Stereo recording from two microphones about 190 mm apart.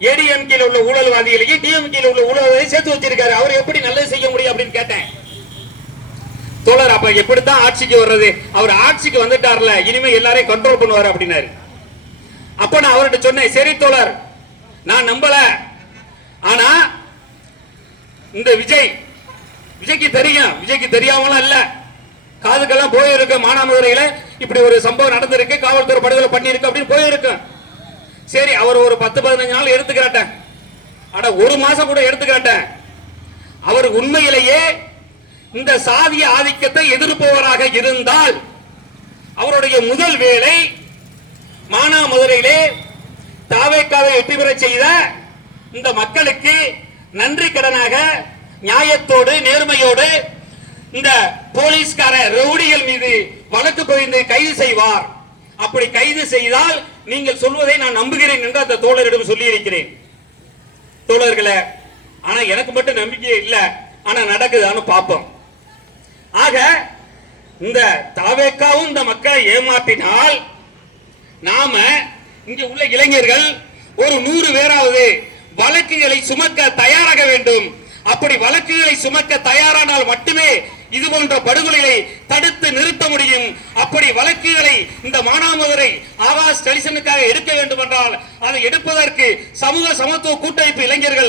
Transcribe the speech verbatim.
ஏடிஎம்கேல உள்ள ஊழல்வாதிகளையும் டிஎம்கேல உள்ள ஊழல்வாதிகளையும் சேர்த்து வச்சிருக்காரு. அவர் எப்படி நல்லது செய்ய முடியும் அப்படின்னு கேட்டேன். தோழர் அப்ப எப்படித்தான் ஆட்சிக்கு வர்றது? அவர் ஆட்சிக்கு வந்துட்டார்ல, இனிமே எல்லாரையும் கண்ட்ரோல் பண்ணுவாரு அப்படின்னாரு. அப்ப நான் அவர்கிட்ட சொன்னேன், சரி தோழர், நான் நம்பல, ஆனா இந்த விஜய் விஜய்க்கு தெரியும், விஜய்க்கு தெரியாமலாம் இல்ல, காதுக்கெல்லாம் போயிருக்கு, மானாமதுரையில இப்படி ஒரு சம்பவம் நடந்திருக்கு, காவல்துறை படுகொலை பண்ணிருக்கு அப்படின்னு போயிருக்கு. சரி, அவர் ஒரு பத்து பதினஞ்சு நாள் எடுத்துக்காட்டேன், ஆனா ஒரு மாசம் கூட எடுத்துக்காட்டேன். அவர் உண்மையிலேயே இந்த சாதிய ஆதிக்கத்தை எதிர்ப்பவராக இருந்தால் அவருடைய முதல் வேலை மானாமதுரையிலே தாவேக்காவை வெற்றி பெற செய்த இந்த மக்களுக்கு நன்றி கடனாக நியாயத்தோடு நேர்மையோடு இந்த போலீஸ்கார ரவுடிகள் மீது வழக்கு பதிந்து கைது செய்வார். அப்படி கைது செய்தால் நீங்கள் சொல்வதை நான் நம்புகிறேன் என்று அந்த தோழரிடம் சொல்லி இருக்கிறேன். தோழர்களே, ஆனா எனக்கு மட்டும் நம்பிக்கை இல்லை, ஆனா நடக்குதான்னு பார்ப்போம். ஆக இந்த தாவேக்காவும் இந்த மக்களை ஏமாற்றினால் நாம இங்க உள்ள இளைஞர்கள் ஒரு நூறு பேராவது வழக்குகளை சுமக்க தயாராக வேண்டும். அப்படி வழக்குகளை சுமக்க தயாரானால் மட்டுமே இது போன்ற படுகொலைகளை தடுத்து நிறுத்த முடியும். அப்படி வழக்குகளை இந்த மானாமதுரை ஆவாஸ் ஸ்டேஷனுக்காக எடுக்க வேண்டும் என்றால் அதை எடுப்பதற்கு சமூக சமத்துவ கூட்டமைப்பு இளைஞர்கள்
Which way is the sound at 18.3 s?
60° left (ahead or behind).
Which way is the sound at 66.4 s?
60° left (ahead or behind).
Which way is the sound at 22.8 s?
60° left (ahead or behind).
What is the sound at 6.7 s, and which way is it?
A man's voice, 60° left (ahead or behind).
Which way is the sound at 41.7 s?
55° left (ahead or behind).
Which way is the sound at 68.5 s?
60° left (ahead or behind).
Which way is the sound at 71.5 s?
60° left (ahead or behind).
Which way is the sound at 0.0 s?
55° left (ahead or behind).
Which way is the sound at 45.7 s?
50° left (ahead or behind).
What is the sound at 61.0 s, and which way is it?
A man's voice, 60° left (ahead or behind).